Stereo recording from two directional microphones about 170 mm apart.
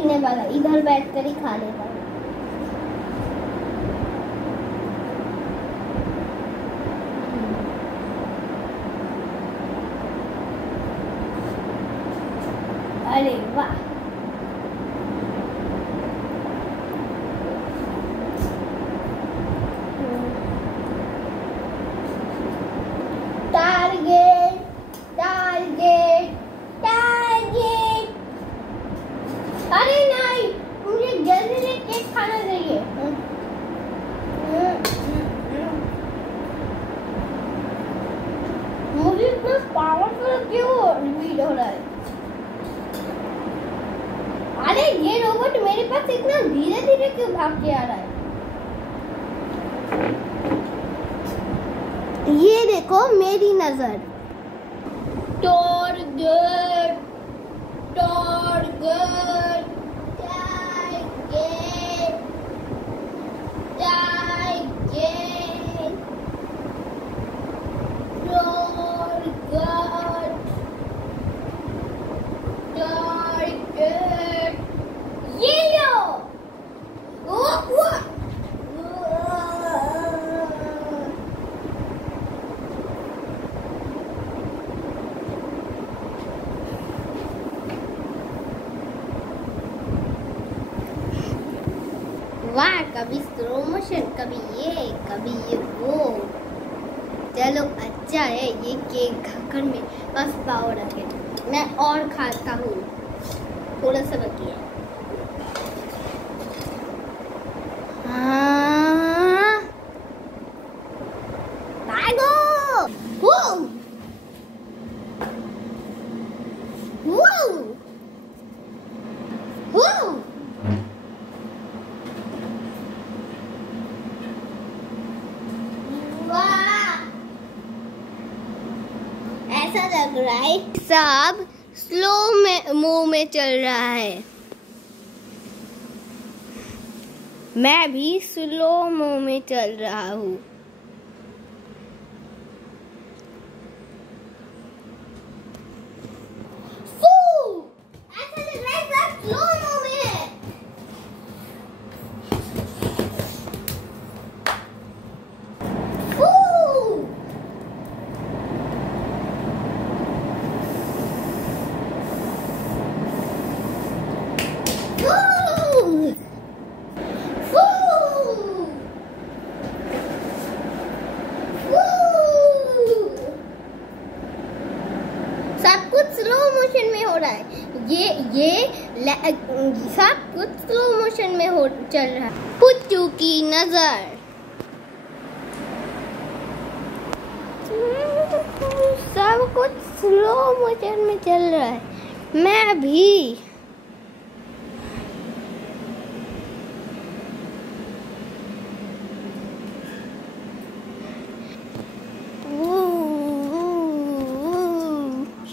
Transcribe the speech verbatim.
वाला इधर बैठकर ही खा लेगा। अरे वाह, टारगेट टारगेट टारगेट। अरे नहीं, मुझे जल्दी से केक खाना चाहिए। मुझे इतना पावरफुल क्यों रिपीट हो रहा है? अरे ये रोबोट मेरे पास इतना धीरे धीरे क्यों भाग के आ रहा है? ये देखो मेरी नजर। Target target target target target. ये लो। वाह, कभी स्लो मोशन, कभी ये कभी ये वो। चलो अच्छा है, ये केक खाकर में बस पावर रखे। मैं और खाता हूँ, थोड़ा सा बाकी है। हाँ, भागो। वो वो वो ऐसा लग रहा है सब स्लो में मुंह में चल रहा है। मैं भी स्लो मुंह में चल रहा हूँ। ऐसा लग रहा है सब स्लो मुंह में है। सब कुछ स्लो मोशन में हो रहा है। ये ये सब कुछ स्लो मोशन में हो चल रहा है। पुच्चू की नजर। सब कुछ स्लो मोशन में चल रहा है। मैं भी।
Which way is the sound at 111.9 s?
Centre (ahead or behind).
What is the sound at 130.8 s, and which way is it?
A child's voice, 10° right (ahead or behind).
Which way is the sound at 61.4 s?
Centre (ahead or behind).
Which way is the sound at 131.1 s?
Centre (ahead or behind).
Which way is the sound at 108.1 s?
Centre (ahead or behind).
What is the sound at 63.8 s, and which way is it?
Child singing, centre (ahead or behind).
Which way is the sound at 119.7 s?
45° right (ahead or behind).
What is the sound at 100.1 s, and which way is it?
A woman's voice, 10° right (ahead or behind).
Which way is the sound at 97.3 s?
Centre (ahead or behind).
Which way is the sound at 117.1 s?
35° left (ahead or behind).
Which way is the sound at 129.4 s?
40° right (ahead or behind).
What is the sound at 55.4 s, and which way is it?
Child singing, 5° right (ahead or behind).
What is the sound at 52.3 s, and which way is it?
A child's voice, centre (ahead or behind).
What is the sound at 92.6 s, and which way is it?
A woman's voice, 5° left (ahead or behind).